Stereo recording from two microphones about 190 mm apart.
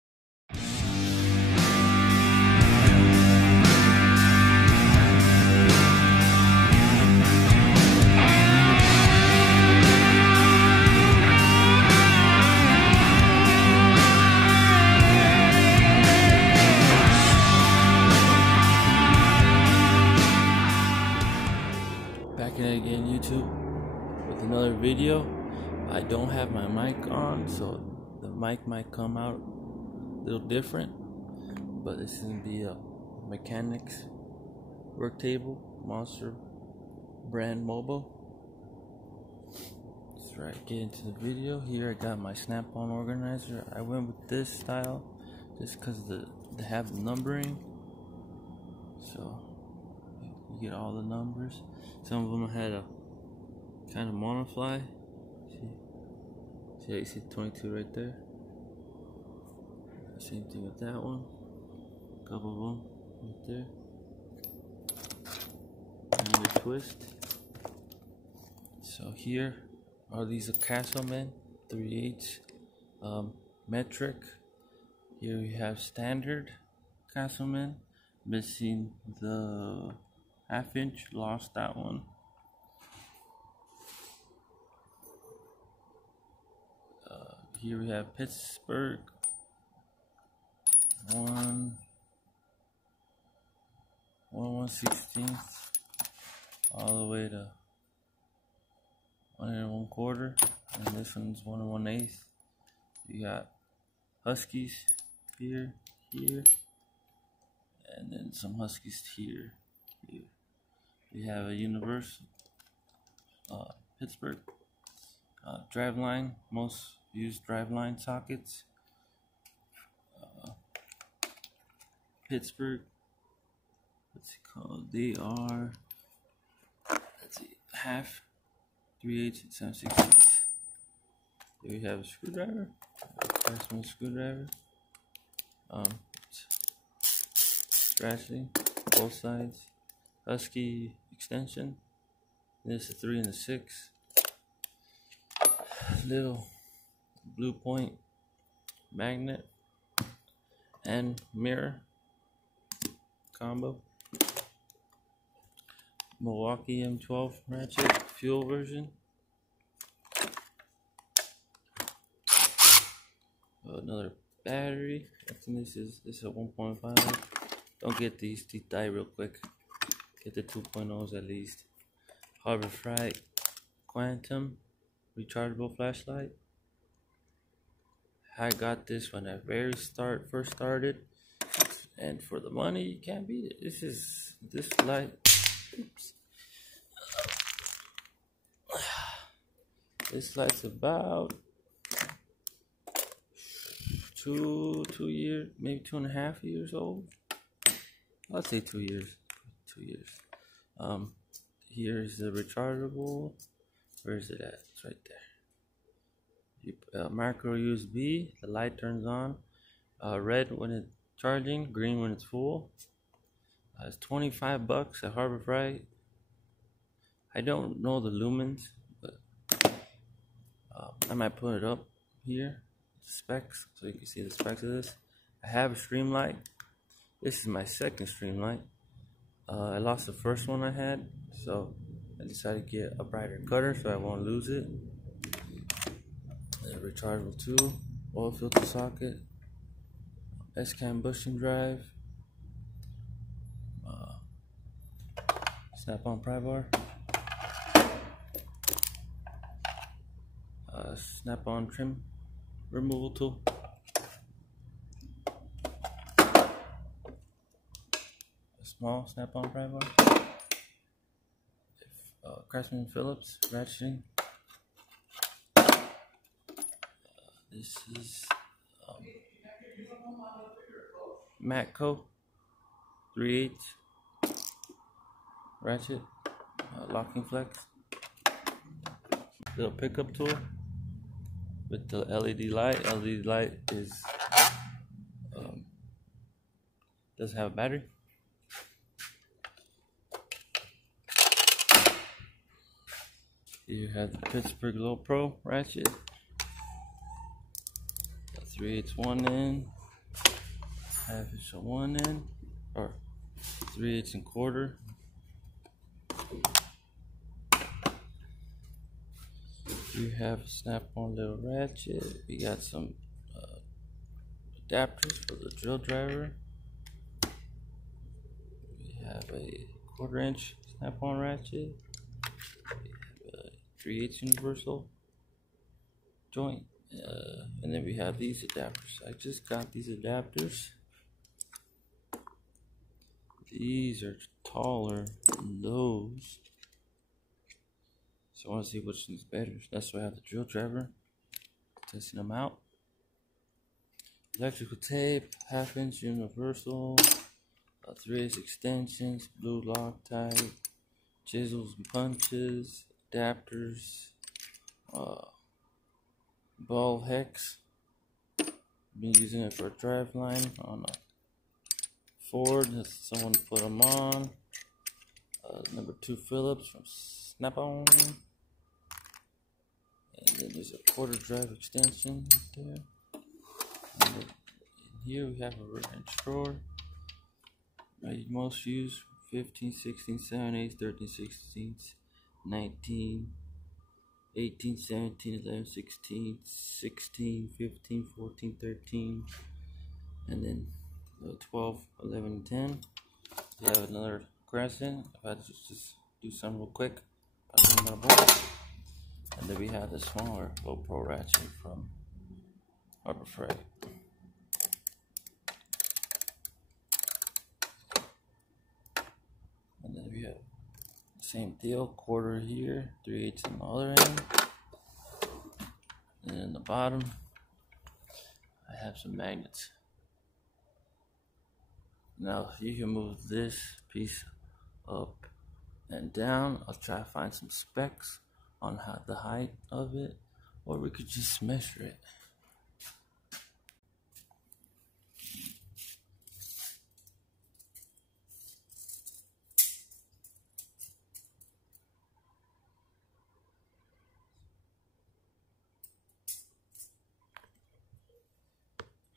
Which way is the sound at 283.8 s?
15° left (ahead or behind).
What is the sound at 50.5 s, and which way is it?
Speech, 5° left (ahead or behind).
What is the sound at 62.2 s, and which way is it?
Speech, 5° left (ahead or behind).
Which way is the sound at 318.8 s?
5° left (ahead or behind).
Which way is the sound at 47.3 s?
Centre (ahead or behind).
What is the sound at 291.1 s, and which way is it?
Camera, 20° left (ahead or behind).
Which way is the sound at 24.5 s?
20° left (ahead or behind).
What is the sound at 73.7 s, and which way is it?
Speech, 10° left (ahead or behind).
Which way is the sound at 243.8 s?
10° left (ahead or behind).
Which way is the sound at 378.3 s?
5° left (ahead or behind).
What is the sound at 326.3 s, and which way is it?
Speech, 5° left (ahead or behind).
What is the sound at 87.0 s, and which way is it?
Speech, 5° left (ahead or behind).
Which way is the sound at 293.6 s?
20° left (ahead or behind).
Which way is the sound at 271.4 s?
10° left (ahead or behind).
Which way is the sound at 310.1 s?
5° left (ahead or behind).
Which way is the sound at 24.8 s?
30° left (ahead or behind).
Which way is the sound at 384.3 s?
10° left (ahead or behind).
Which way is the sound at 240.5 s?
20° left (ahead or behind).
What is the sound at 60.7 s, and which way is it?
Speech, centre (ahead or behind).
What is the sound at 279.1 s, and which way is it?
Chopping, 10° left (ahead or behind).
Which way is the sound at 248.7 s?
10° left (ahead or behind).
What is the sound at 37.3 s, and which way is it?
Speech, 10° right (ahead or behind).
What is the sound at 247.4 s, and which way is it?
Music, centre (ahead or behind).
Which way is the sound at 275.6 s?
20° left (ahead or behind).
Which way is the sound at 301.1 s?
10° left (ahead or behind).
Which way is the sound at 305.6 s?
35° left (ahead or behind).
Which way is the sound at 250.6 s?
10° left (ahead or behind).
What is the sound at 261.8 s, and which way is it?
Speech, 20° left (ahead or behind).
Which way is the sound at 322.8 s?
5° left (ahead or behind).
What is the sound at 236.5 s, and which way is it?
Speech, 20° left (ahead or behind).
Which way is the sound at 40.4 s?
10° left (ahead or behind).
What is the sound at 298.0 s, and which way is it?
Mechanisms, 5° left (ahead or behind).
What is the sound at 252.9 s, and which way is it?
Speech, 25° left (ahead or behind).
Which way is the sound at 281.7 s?
5° left (ahead or behind).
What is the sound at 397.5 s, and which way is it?
Cutlery, 20° left (ahead or behind).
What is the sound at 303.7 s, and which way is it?
Speech, centre (ahead or behind).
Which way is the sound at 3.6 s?
Centre (ahead or behind).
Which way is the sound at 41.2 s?
20° left (ahead or behind).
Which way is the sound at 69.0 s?
Centre (ahead or behind).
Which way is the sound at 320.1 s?
5° left (ahead or behind).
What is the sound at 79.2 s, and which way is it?
Speech, 15° left (ahead or behind).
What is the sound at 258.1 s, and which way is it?
Dishes, 20° left (ahead or behind).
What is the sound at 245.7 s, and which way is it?
Speech, 15° left (ahead or behind).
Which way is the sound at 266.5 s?
5° left (ahead or behind).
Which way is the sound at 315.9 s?
Centre (ahead or behind).